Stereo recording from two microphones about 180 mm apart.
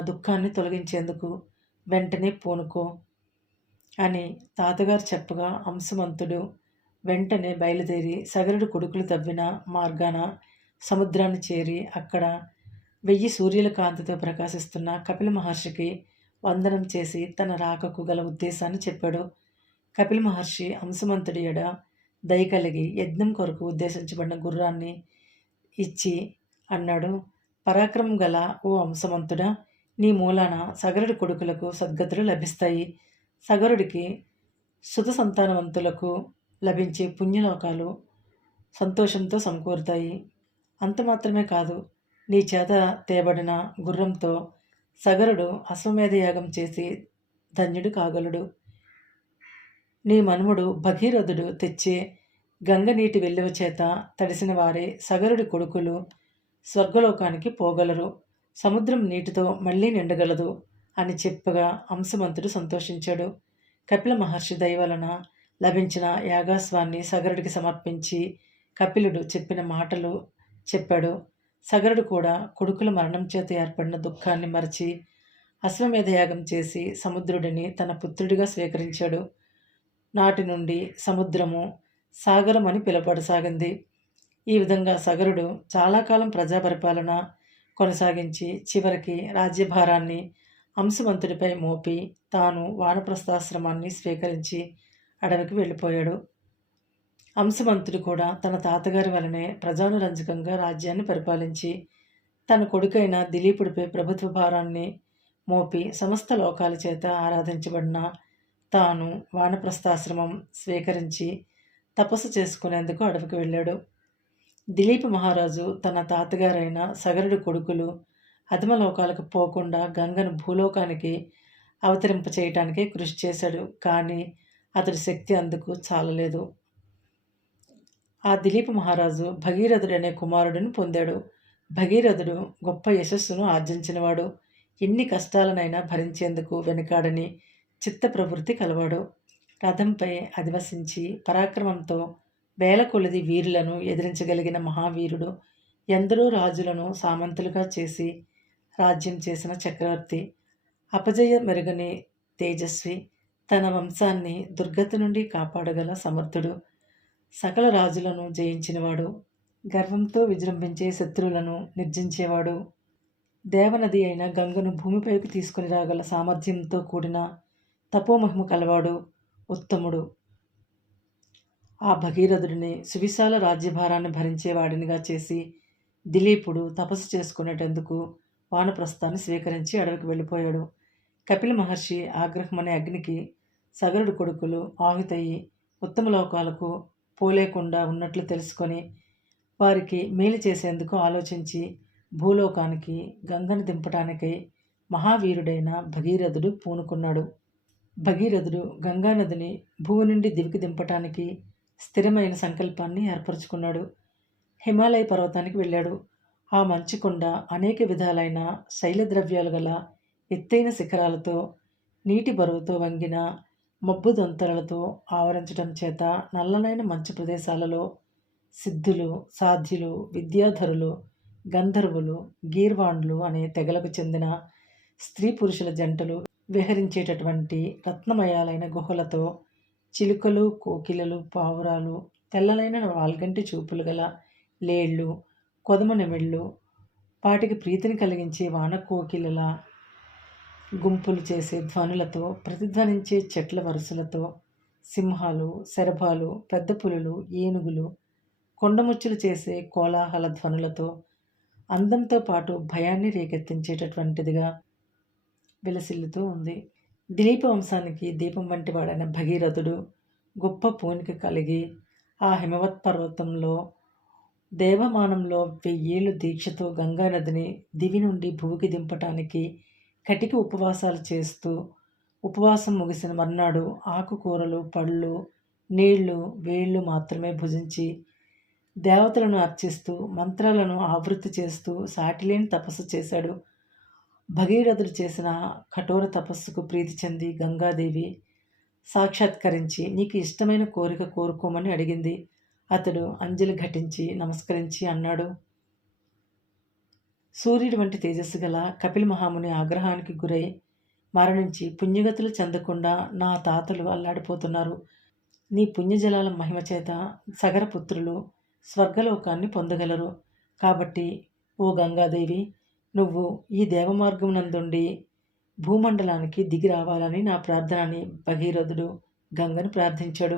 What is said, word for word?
దుఃఖాన్ని తొలగించేందుకు వెంటనే పూనుకో అని తాతగారు చెప్పగా అంశమంతుడు వెంటనే బయలుదేరి సగరుడు కొడుకులు తవ్విన మార్గాన సముద్రాన్ని చేరి అక్కడ వెయ్యి సూర్యుల కాంతితో ప్రకాశిస్తున్న కపిల మహర్షికి వందనం చేసి తన రాకకు గల ఉద్దేశాన్ని చెప్పాడు. కపిల మహర్షి అంశమంతుడి ఎడ దయ కలిగి యజ్ఞం కొరకు ఉద్దేశించబడిన గుర్రాన్ని ఇచ్చి అన్నాడు, పరాక్రమం గల ఓ అంశమంతుడా, నీ మూలాన సగరుడి కొడుకులకు సద్గతులు లభిస్తాయి. సగరుడికి సుత సంతానవంతులకు లభించే పుణ్యలోకాలు సంతోషంతో సమకూరుతాయి. అంత మాత్రమే కాదు, నీ చేత తేబడిన గుర్రంతో సగరుడు అశ్వమేధయాగం చేసి ధన్యుడు కాగలడు. నీ మనుమడు భగీరథుడు తెచ్చే గంగ నీటి వెల్లువ చేత తడిసిన వారే సగరుడి కొడుకులు స్వర్గలోకానికి పోగలరు. సముద్రం నీటితో మళ్ళీ నిండగలదు అని చెప్పగా అంశమంతుడు సంతోషించాడు. కపిల మహర్షి దయ వలన లభించిన యాగాస్వాన్ని సగరుడికి సమర్పించి కపిలుడు చెప్పిన మాటలు చెప్పాడు. సగరుడు కూడా కొడుకుల మరణం చేత ఏర్పడిన దుఃఖాన్ని మరచి అశ్వమేధయాగం చేసి సముద్రుడిని తన పుత్రుడిగా స్వీకరించాడు. నాటి నుండి సముద్రము సాగరం అని పిలువబడసాగింది. ఈ విధంగా సగరుడు చాలా కాలం ప్రజాపరిపాలన కొనసాగించి చివరికి రాజ్యభారాన్ని అంశమంతుడిపై మోపి తాను వానప్రస్థాశ్రమాన్ని స్వీకరించి అడవికి వెళ్ళిపోయాడు. అంశమంతుడు కూడా తన తాతగారి వలనే ప్రజానురంజకంగా రాజ్యాన్ని పరిపాలించి తన కొడుకైన దిలీపుడిపై ప్రభుత్వ భారాన్ని మోపి సమస్త లోకాల చేత ఆరాధించబడిన తాను వానప్రస్థాశ్రమం స్వీకరించి తపస్సు చేసుకునేందుకు అడవికి వెళ్ళాడు. దిలీప మహారాజు తన తాతగారైన సగరుడి కొడుకులు అధమలోకాలకు పోకుండా గంగను భూలోకానికి అవతరింప చేయటానికి కృషి చేశాడు. కానీ అతడి శక్తి అందుకు చాలలేదు. ఆ దిలీప మహారాజు భగీరథుడు అనే కుమారుడిని పొందాడు. భగీరథుడు గొప్ప యశస్సును ఆర్జించినవాడు. ఎన్ని కష్టాలనైనా భరించేందుకు వెనుకాడని చిత్త ప్రవృత్తి కలవాడు. రథంపై అధివసించి పరాక్రమంతో వేల కొలది వీరులను ఎదిరించగలిగిన మహావీరుడు. ఎందరో రాజులను సామంతులుగా చేసి రాజ్యం చేసిన చక్రవర్తి. అపజయ మెరుగని తేజస్వి. తన వంశాన్ని దుర్గతి నుండి కాపాడగల సమర్థుడు. సకల రాజులను జయించినవాడు. గర్వంతో విజృంభించే శత్రువులను నిర్జించేవాడు. దేవనది అయిన గంగను భూమిపైకి తీసుకుని రాగల సామర్థ్యంతో కూడిన తపోమహిమ కలవాడు. ఉత్తముడు. ఆ భగీరథుడిని సువిశాల రాజ్యభారాన్ని భరించేవాడినిగా చేసి దిలీపుడు తపస్సు చేసుకునేటందుకు వానప్రస్థాన్ని స్వీకరించి అడవికి వెళ్ళిపోయాడు. కపిల మహర్షి ఆగ్రహం అనే అగ్నికి సగరుడు కొడుకులు ఆహుతయ్యి ఉత్తమ లోకాలకు పోలేకుండా ఉన్నట్లు తెలుసుకొని వారికి మేలు చేసేందుకు ఆలోచించి భూలోకానికి గంగను దింపటానికై మహావీరుడైన భగీరథుడు పూనుకున్నాడు. భగీరథుడు గంగానదిని భూమి నుండి దివికి దింపటానికి స్థిరమైన సంకల్పాన్ని ఏర్పరచుకున్నాడు. హిమాలయ పర్వతానికి వెళ్ళాడు. ఆ మంచుకొండ అనేక విధాలైన శైలద్రవ్యాలు గల ఎత్తైన శిఖరాలతో నీటి బరువుతో వంగిన మబ్బు దొంతరలతో ఆవరించడం చేత నల్లనైన మంచు ప్రదేశాలలో సిద్ధులు, సాధ్యులు, విద్యాధరులు, గంధర్వులు, గీర్వాండ్లు అనే తెగలకు చెందిన స్త్రీ పురుషుల జంటలు విహరించేటటువంటి రత్నమయాలైన గుహలతో చిలుకలు, కోకిలలు, పావురాలు, తెల్లలైన వాల్గంటి చూపులు గల లేళ్ళు, కొదమ నెమిళ్ళు, వాటికి ప్రీతిని కలిగించే వాన కోకిలల గుంపులు చేసే ధ్వనులతో ప్రతిధ్వనించే చెట్ల వరుసలతో సింహాలు, శరభాలు, పెద్ద పులులు, ఏనుగులు, కొండముచ్చులు చేసే కోలాహల ధ్వనులతో అందంతో పాటు భయాన్ని రేకెత్తించేటటువంటిదిగా విలసిల్లుతూ ఉంది. దిలీప వంశానికి దీపం వంటి వాడైన భగీరథుడు గొప్ప పూనిక కలిగి ఆ హిమవత్ పర్వతంలో దేవమానంలో వెయ్యేళ్ళు దీక్షతో గంగానదిని దివి నుండి భూమికి దింపటానికి కటిక ఉపవాసాలు చేస్తూ ఉపవాసం ముగిసిన మర్నాడు ఆకుకూరలు, పళ్ళు, నీళ్లు, వేళ్ళు మాత్రమే భుజించి దేవతలను అర్చిస్తూ మంత్రాలను ఆవృత్తి చేస్తూ సాటిలేని తపస్సు చేశాడు. భగీరథుడు చేసిన కఠోర తపస్సుకు ప్రీతి చెంది గంగాదేవి సాక్షాత్కరించి నీకు ఇష్టమైన కోరిక కోరుకోమని అడిగింది. అతడు అంజలి ఘటించి నమస్కరించి అన్నాడు, సూర్యుడి వంటి తేజస్సు గల కపిల మహాముని ఆగ్రహానికి గురై మరణించి పుణ్యగతులు చెందకుండా నా తాతలు అల్లాడిపోతున్నారు. నీ పుణ్యజలాల మహిమ చేత సగరపుత్రులు స్వర్గలోకాన్ని పొందగలరు. కాబట్టి ఓ గంగాదేవి, నువ్వు ఈ దేవమార్గం నందుండి భూమండలానికి దిగి రావాలని నా ప్రార్థనని భగీరథుడు గంగను ప్రార్థించాడు.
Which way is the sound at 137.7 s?
40° left (ahead or behind).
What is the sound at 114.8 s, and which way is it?
Speech, 40° left (ahead or behind).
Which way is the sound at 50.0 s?
40° left (ahead or behind).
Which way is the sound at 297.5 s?
45° left (ahead or behind).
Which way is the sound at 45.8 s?
40° left (ahead or behind).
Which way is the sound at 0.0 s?
40° left (ahead or behind).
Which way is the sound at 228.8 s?
45° left (ahead or behind).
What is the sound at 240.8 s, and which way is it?
Speech, 45° left (ahead or behind).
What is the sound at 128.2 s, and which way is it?
Speech, 40° left (ahead or behind).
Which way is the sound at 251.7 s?
45° left (ahead or behind).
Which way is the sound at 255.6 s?
45° left (ahead or behind).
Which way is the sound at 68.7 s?
40° left (ahead or behind).